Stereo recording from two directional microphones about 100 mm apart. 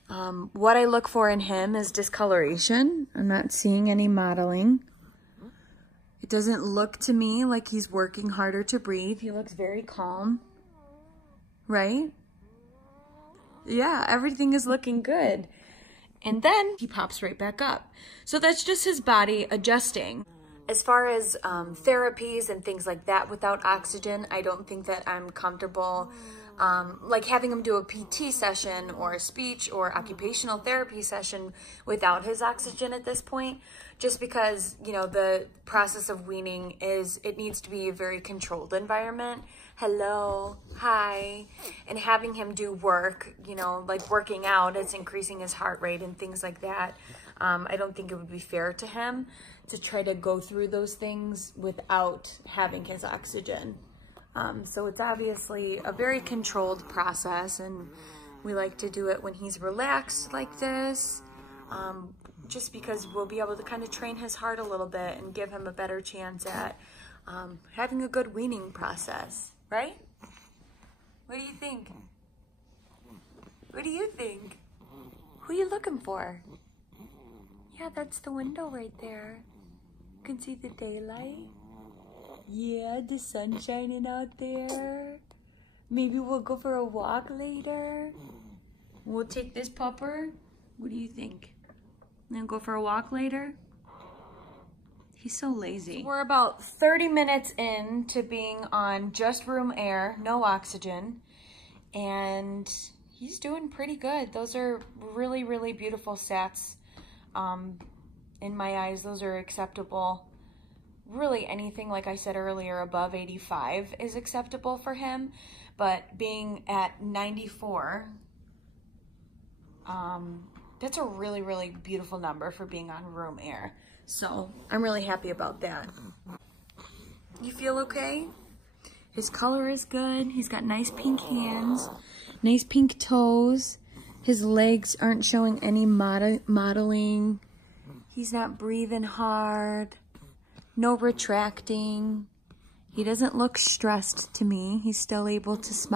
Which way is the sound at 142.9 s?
15° right (ahead or behind).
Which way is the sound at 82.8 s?
45° left (ahead or behind).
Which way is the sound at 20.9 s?
20° right (ahead or behind).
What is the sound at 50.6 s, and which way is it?
A woman's voice, 45° left (ahead or behind).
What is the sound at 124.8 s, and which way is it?
A woman's voice, 15° right (ahead or behind).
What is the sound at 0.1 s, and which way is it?
Speech, 15° right (ahead or behind).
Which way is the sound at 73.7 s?
35° right (ahead or behind).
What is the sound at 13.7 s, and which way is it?
Speech, 30° right (ahead or behind).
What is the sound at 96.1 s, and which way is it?
A woman's voice, 15° right (ahead or behind).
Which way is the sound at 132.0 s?
75° right (ahead or behind).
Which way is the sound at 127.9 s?
40° right (ahead or behind).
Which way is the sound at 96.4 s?
25° right (ahead or behind).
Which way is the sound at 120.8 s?
10° right (ahead or behind).